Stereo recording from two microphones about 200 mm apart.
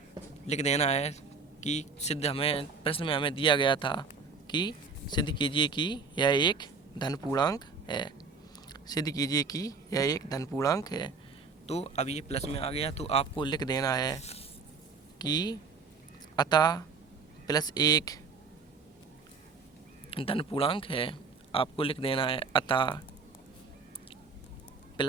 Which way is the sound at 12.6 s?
30° left (ahead or behind).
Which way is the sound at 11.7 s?
30° left (ahead or behind).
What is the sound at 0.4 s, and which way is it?
A man's voice, 35° left (ahead or behind).